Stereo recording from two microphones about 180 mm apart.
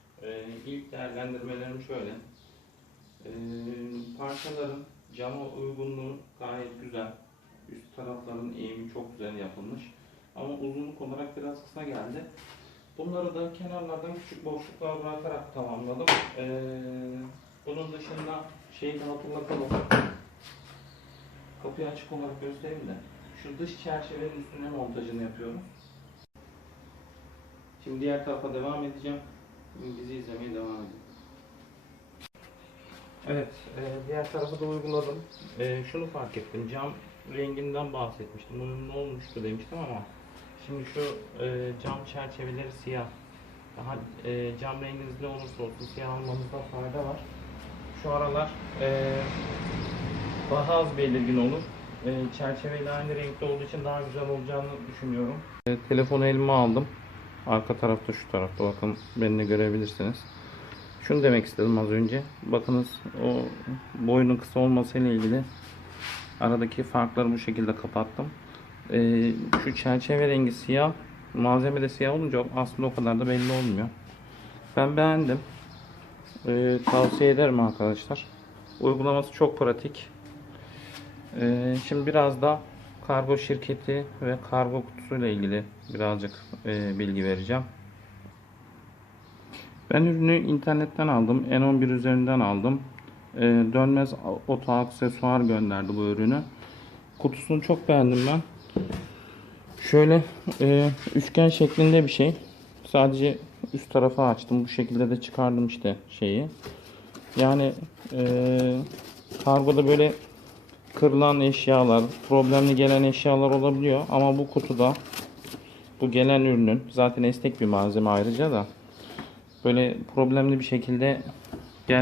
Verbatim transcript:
Ee, ilk değerlendirmelerim şöyle. Ee, parçaların cama uygunluğu gayet güzel. Üst tarafların eğimi çok güzel yapılmış. Ama uzunluk olarak biraz kısa geldi. Bunları da kenarlardan küçük boşluklar bırakarak tamamladım. Ee, bunun dışında şeyi de hatırlatalım. Kapıyı açık olarak göstereyim de. Şu dış çerçevenin üstüne montajını yapıyorum. Şimdi diğer tarafa devam edeceğim. Bizi izlemeye devam edin. Evet, e, diğer tarafı da uyguladım. E, şunu fark ettim. Cam renginden bahsetmiştim. Uyumlu olmuştu demiştim ama şimdi şu e, cam çerçeveleri siyah. Daha e, cam renginiz ne olursa olsun siyah almanızda fayda var. Şu aralar e, daha az belirgin olur. E, çerçeveyle aynı renkte olduğu için daha güzel olacağını düşünüyorum. E, telefonu elime aldım. Arka tarafta, şu tarafta, bakın beni de görebilirsiniz. Şunu demek istedim az önce. Bakınız, o boyunun kısa olmasıyla ilgili aradaki farkları bu şekilde kapattım. Ee, şu çerçeve rengi siyah, malzeme de siyah olunca aslında o kadar da belli olmuyor. Ben beğendim. Ee, tavsiye ederim arkadaşlar. Uygulaması çok pratik. Ee, şimdi biraz da kargo şirketi ve kargo kutusuyla ilgili birazcık e, bilgi vereceğim. Ben ürünü internetten aldım. N on bir üzerinden aldım. E, Dönmez Oto Aksesuar gönderdi bu ürünü. Kutusunu çok beğendim ben. Şöyle e, üçgen şeklinde bir şey. Sadece üst tarafı açtım. Bu şekilde de çıkardım işte şeyi. Yani e, kargoda böyle kırılan eşyalar, problemli gelen eşyalar olabiliyor. Ama bu kutuda bu gelen ürünün, zaten esnek bir malzeme ayrıca da, böyle problemli bir şekilde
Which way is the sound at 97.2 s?
35° left (ahead or behind).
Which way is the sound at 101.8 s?
30° left (ahead or behind).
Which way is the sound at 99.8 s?
15° left (ahead or behind).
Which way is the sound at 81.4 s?
10° left (ahead or behind).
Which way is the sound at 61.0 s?
15° left (ahead or behind).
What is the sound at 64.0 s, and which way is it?
Speech, 10° left (ahead or behind).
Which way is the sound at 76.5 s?
25° left (ahead or behind).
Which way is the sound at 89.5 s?
15° left (ahead or behind).